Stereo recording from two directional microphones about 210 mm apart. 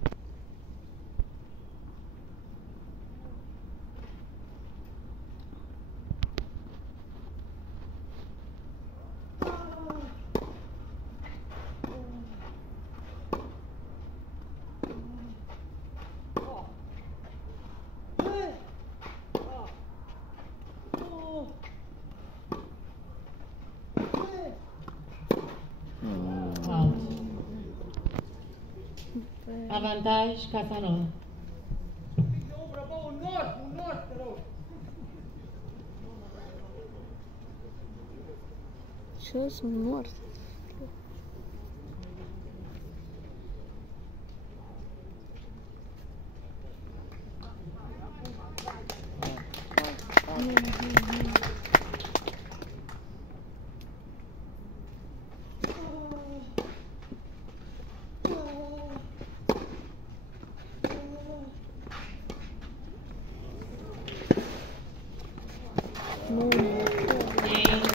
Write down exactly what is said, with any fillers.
Avantaj Casa Nova. Un nord, un nord, te rog. Ce sunt mort? No, no, no.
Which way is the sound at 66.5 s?
40° left (ahead or behind).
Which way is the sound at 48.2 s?
10° right (ahead or behind).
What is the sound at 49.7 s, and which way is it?
Music, 40° left (ahead or behind).